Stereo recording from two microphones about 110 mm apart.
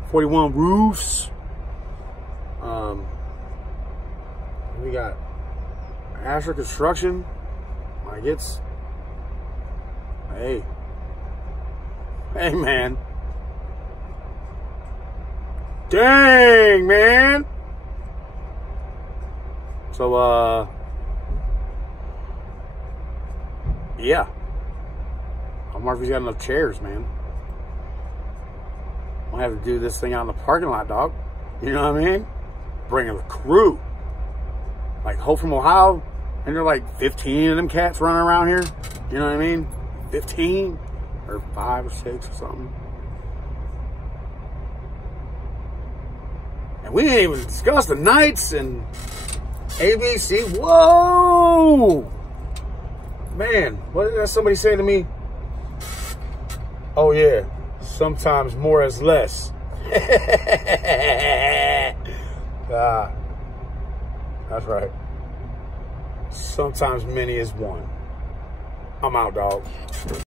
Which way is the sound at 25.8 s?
20° left (ahead or behind).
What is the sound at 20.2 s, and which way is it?
Speech, 20° left (ahead or behind).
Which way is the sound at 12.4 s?
20° left (ahead or behind).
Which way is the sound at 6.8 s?
5° left (ahead or behind).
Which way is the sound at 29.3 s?
20° left (ahead or behind).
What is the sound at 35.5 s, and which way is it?
Speech, 20° left (ahead or behind).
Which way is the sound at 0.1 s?
15° left (ahead or behind).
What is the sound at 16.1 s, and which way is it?
Speech, 20° left (ahead or behind).